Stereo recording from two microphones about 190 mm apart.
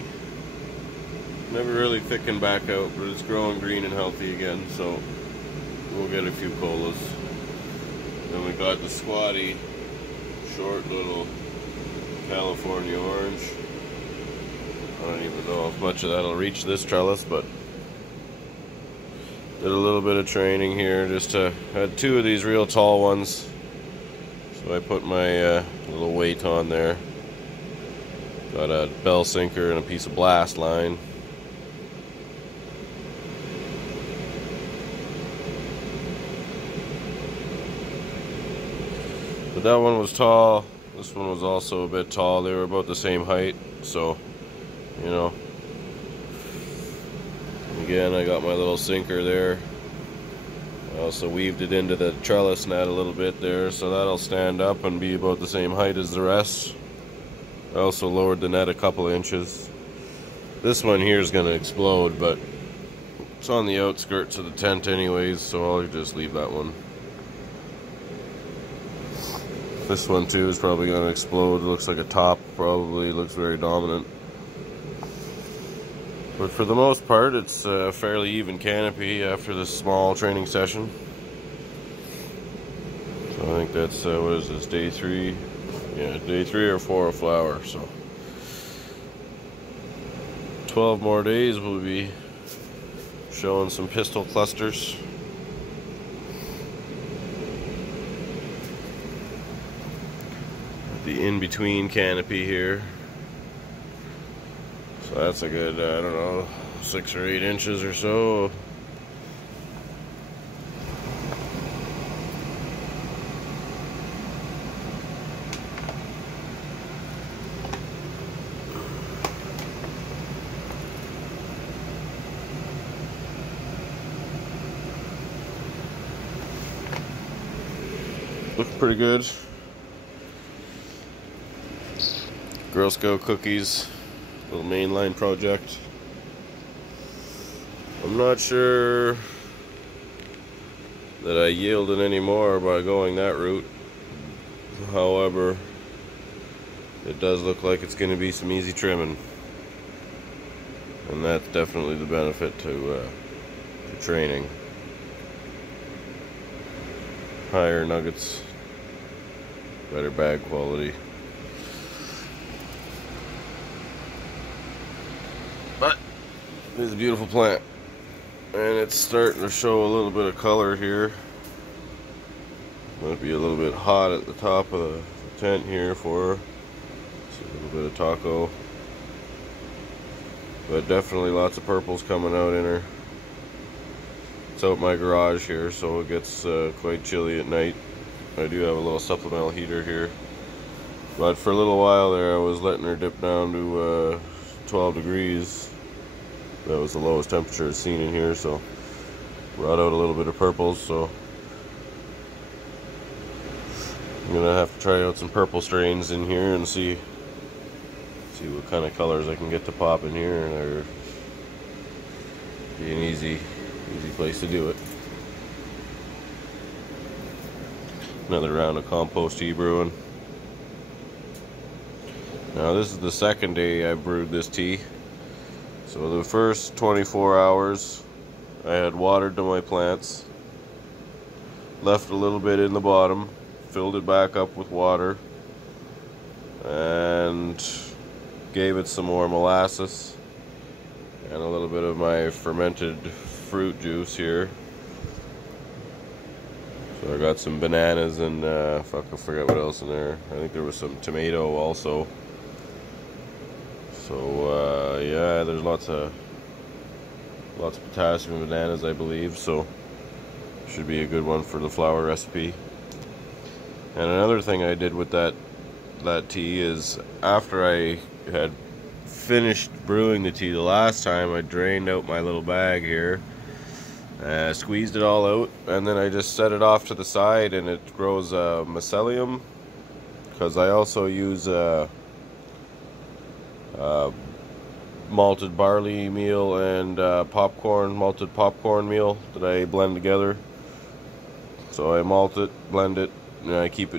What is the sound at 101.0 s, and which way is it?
Speech, 5° left (ahead or behind).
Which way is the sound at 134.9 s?
15° right (ahead or behind).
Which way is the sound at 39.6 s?
5° right (ahead or behind).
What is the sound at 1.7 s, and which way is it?
Speech, 10° left (ahead or behind).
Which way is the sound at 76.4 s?
15° right (ahead or behind).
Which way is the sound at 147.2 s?
10° right (ahead or behind).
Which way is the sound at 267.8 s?
10° right (ahead or behind).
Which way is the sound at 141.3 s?
5° left (ahead or behind).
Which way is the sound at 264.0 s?
10° right (ahead or behind).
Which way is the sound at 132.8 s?
5° left (ahead or behind).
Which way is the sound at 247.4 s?
10° left (ahead or behind).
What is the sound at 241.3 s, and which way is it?
Speech, centre (ahead or behind).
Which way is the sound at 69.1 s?
20° right (ahead or behind).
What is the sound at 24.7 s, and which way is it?
Speech, centre (ahead or behind).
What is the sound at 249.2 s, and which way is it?
Speech, 5° right (ahead or behind).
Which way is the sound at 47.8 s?
Centre (ahead or behind).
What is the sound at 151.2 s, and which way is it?
Speech, 5° right (ahead or behind).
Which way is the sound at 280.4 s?
15° right (ahead or behind).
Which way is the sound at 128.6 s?
20° right (ahead or behind).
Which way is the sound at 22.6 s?
Centre (ahead or behind).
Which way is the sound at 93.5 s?
5° left (ahead or behind).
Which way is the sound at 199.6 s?
10° right (ahead or behind).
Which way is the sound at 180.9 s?
5° left (ahead or behind).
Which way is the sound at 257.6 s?
5° left (ahead or behind).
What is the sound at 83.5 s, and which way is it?
Speech, 5° right (ahead or behind).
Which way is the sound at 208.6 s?
10° right (ahead or behind).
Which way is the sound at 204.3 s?
15° right (ahead or behind).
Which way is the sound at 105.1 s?
10° left (ahead or behind).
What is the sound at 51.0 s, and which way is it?
Speech, 5° left (ahead or behind).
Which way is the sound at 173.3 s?
5° left (ahead or behind).